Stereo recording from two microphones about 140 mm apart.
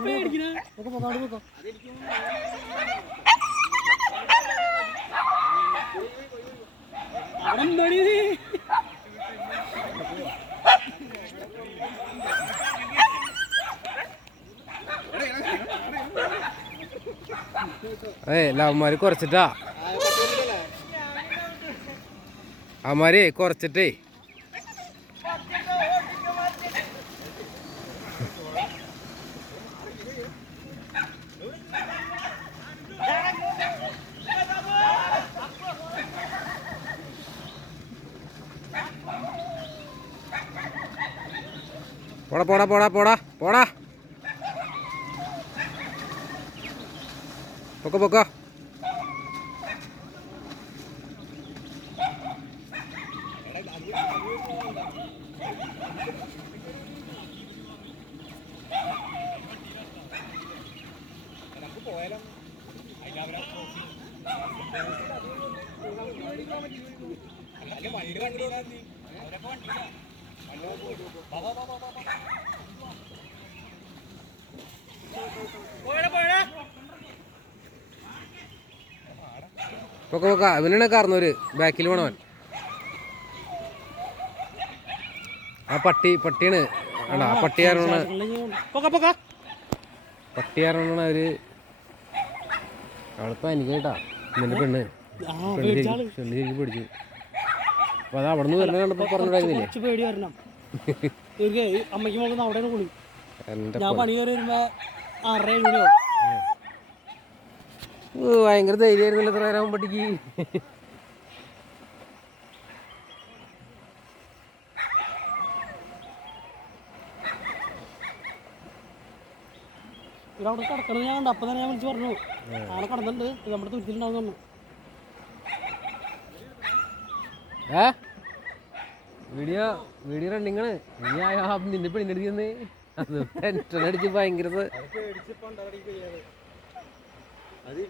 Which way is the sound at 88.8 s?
25° right (ahead or behind).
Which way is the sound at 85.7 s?
15° left (ahead or behind).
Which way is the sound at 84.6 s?
75° right (ahead or behind).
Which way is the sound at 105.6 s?
35° left (ahead or behind).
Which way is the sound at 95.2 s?
55° right (ahead or behind).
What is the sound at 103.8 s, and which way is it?
Speech, 40° right (ahead or behind).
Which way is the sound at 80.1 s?
20° left (ahead or behind).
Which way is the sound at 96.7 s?
90° right.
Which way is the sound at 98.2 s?
15° right (ahead or behind).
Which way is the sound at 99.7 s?
65° right (ahead or behind).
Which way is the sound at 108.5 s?
15° right (ahead or behind).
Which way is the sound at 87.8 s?
5° left (ahead or behind).